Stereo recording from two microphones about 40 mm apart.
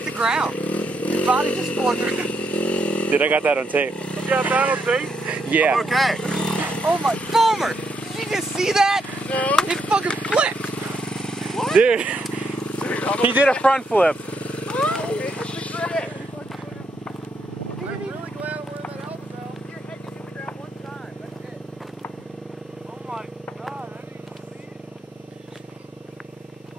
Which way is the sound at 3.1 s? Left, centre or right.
Right.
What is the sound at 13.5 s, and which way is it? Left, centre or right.
Speech, left.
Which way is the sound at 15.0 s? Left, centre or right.
Left.